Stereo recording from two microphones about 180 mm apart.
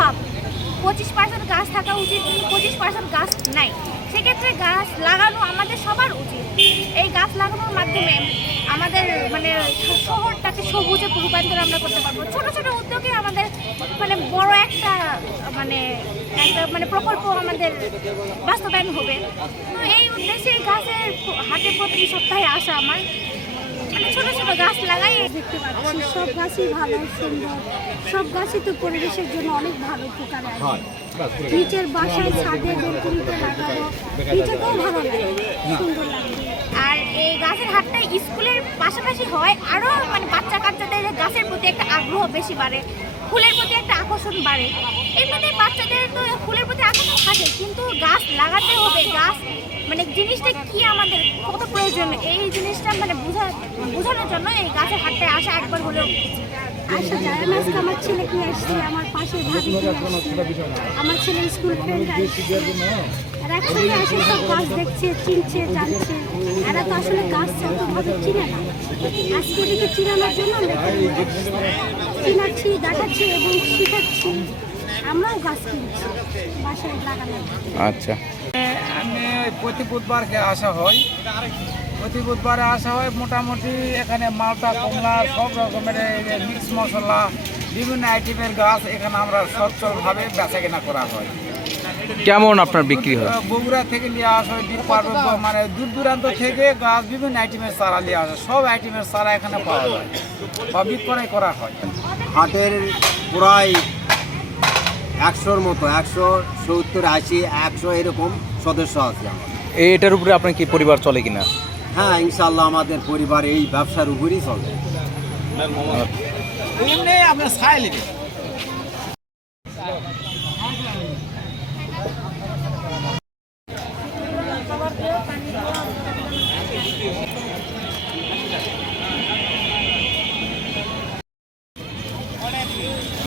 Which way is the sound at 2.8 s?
15° left (ahead or behind).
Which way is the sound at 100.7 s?
10° left (ahead or behind).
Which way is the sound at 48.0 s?
15° left (ahead or behind).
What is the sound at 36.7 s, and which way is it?
Speech, 15° left (ahead or behind).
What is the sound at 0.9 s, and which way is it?
Vehicle, 15° left (ahead or behind).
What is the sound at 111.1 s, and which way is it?
Speech, 5° left (ahead or behind).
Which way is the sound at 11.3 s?
15° left (ahead or behind).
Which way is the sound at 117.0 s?
50° left (ahead or behind).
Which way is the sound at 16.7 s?
10° left (ahead or behind).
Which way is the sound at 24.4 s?
15° left (ahead or behind).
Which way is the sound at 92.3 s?
5° left (ahead or behind).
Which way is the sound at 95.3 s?
20° left (ahead or behind).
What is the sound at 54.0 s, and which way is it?
Speech, 15° left (ahead or behind).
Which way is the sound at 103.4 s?
20° left (ahead or behind).